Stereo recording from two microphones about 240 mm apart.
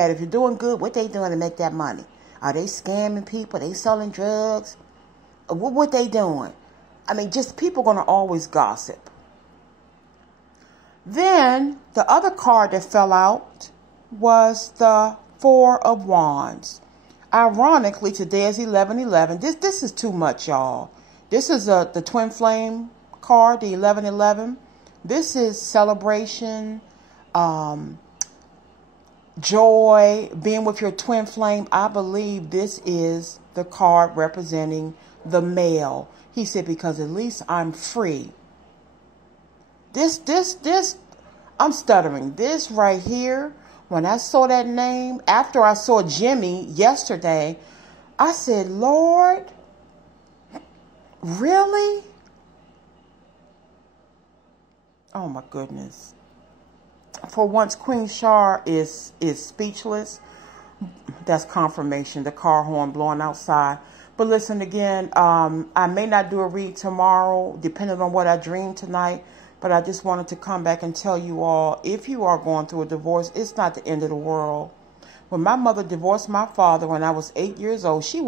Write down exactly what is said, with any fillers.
And if you're doing good, what they doing to make that money? Are they scamming people? Are they selling drugs? What, what they doing? I mean, just people going to always gossip. Then the other card that fell out was the Four of Wands. Ironically, today is eleven eleven. This this is too much, y'all. This is a, the twin flame card, the eleven eleven. This is celebration, um, joy, being with your twin flame. I believe this is the card representing the male. He said, because at least I'm free. This, this, this, I'm stuttering. This right here, when I saw that name, after I saw Jimmy yesterday, I said, Lord, really? Oh my goodness. For once, Queen Shar is, is speechless. That's confirmation, the car horn blowing outside. But listen again, um, I may not do a read tomorrow, depending on what I dream tonight. But I just wanted to come back and tell you all, if you are going through a divorce, it's not the end of the world. When my mother divorced my father when I was eight years old, she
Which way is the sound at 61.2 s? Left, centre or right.
Centre.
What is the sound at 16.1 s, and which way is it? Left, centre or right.
Speech, centre.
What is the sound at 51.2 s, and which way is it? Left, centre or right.
A woman's voice, centre.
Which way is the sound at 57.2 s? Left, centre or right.
Centre.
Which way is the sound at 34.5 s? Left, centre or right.
Centre.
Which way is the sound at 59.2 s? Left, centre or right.
Centre.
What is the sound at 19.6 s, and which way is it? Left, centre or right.
A woman's voice, centre.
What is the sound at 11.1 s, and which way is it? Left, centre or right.
Speech, centre.